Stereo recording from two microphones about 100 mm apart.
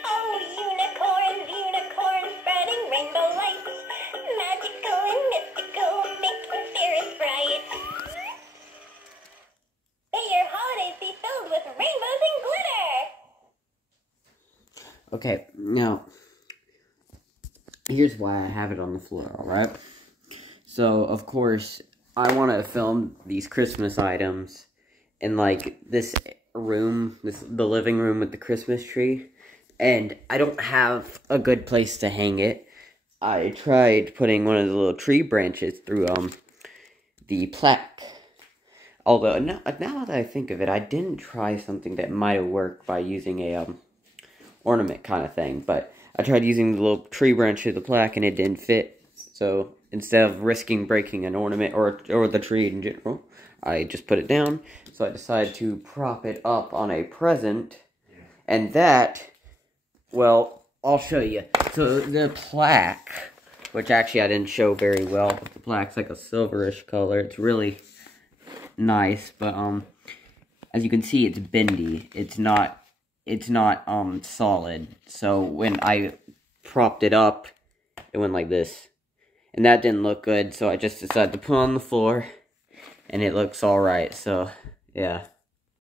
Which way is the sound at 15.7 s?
50° left (ahead or behind).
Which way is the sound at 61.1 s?
15° right (ahead or behind).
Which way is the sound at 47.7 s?
20° right (ahead or behind).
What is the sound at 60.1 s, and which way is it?
Speech, 25° right (ahead or behind).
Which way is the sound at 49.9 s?
25° right (ahead or behind).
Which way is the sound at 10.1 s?
20° right (ahead or behind).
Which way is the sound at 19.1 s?
55° right (ahead or behind).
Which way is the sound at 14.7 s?
35° left (ahead or behind).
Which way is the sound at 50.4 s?
5° right (ahead or behind).